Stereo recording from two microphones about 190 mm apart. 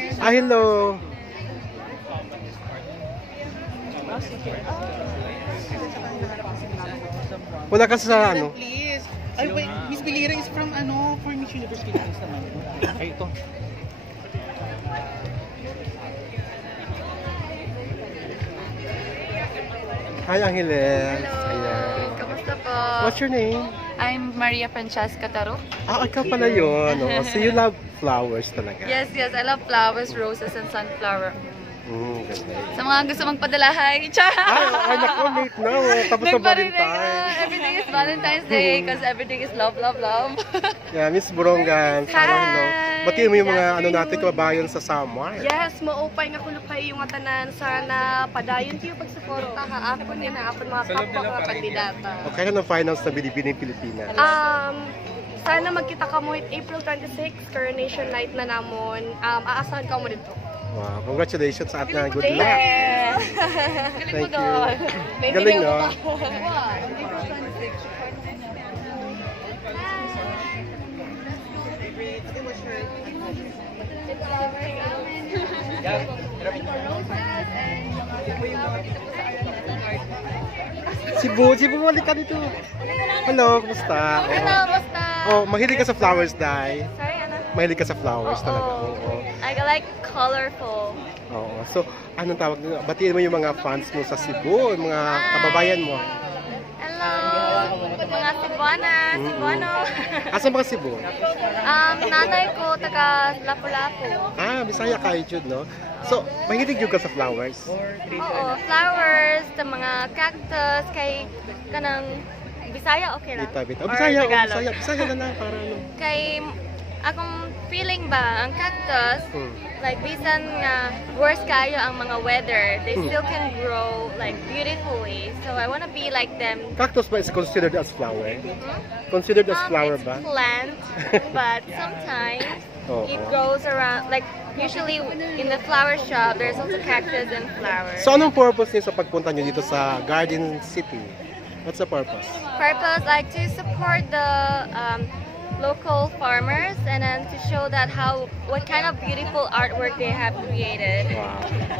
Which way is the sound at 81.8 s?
15° left (ahead or behind).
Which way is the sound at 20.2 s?
10° left (ahead or behind).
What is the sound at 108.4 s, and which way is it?
A woman's voice, 5° left (ahead or behind).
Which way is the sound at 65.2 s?
30° right (ahead or behind).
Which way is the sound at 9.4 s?
50° right (ahead or behind).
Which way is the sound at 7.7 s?
5° left (ahead or behind).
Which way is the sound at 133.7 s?
10° left (ahead or behind).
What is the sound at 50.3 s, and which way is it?
Speech, 10° right (ahead or behind).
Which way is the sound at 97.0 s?
5° left (ahead or behind).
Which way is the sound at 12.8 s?
35° right (ahead or behind).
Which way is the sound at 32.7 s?
Centre (ahead or behind).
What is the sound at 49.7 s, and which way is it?
A woman's voice, centre (ahead or behind).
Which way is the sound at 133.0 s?
25° left (ahead or behind).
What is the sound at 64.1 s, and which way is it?
A woman's voice, 5° left (ahead or behind).